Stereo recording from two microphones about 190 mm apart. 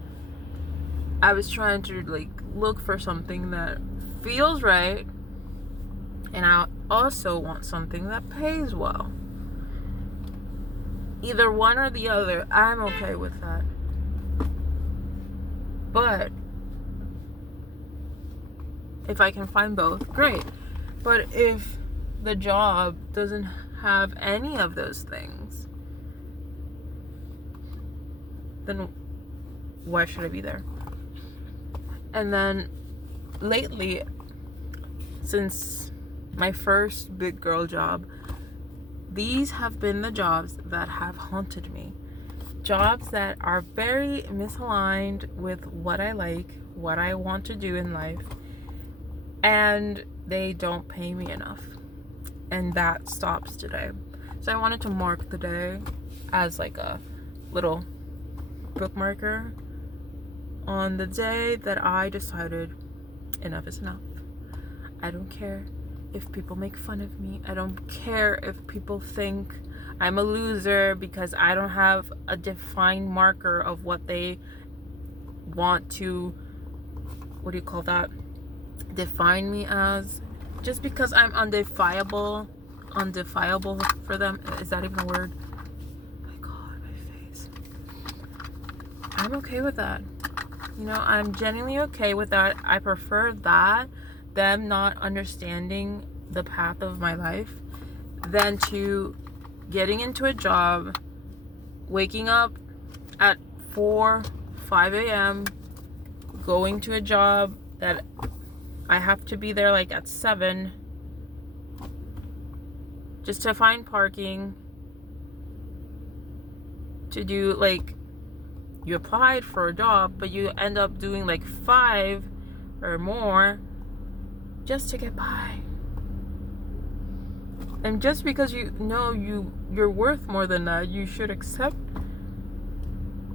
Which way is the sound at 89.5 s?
10° right (ahead or behind).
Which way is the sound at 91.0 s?
15° right (ahead or behind).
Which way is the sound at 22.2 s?
20° right (ahead or behind).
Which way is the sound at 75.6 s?
15° right (ahead or behind).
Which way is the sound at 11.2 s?
15° right (ahead or behind).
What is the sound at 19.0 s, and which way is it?
Speech, 10° right (ahead or behind).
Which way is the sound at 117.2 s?
15° right (ahead or behind).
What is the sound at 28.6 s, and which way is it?
Speech, 10° right (ahead or behind).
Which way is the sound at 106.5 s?
20° right (ahead or behind).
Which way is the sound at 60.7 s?
15° right (ahead or behind).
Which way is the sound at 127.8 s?
15° right (ahead or behind).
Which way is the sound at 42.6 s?
20° right (ahead or behind).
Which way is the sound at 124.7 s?
20° right (ahead or behind).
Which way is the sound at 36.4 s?
15° right (ahead or behind).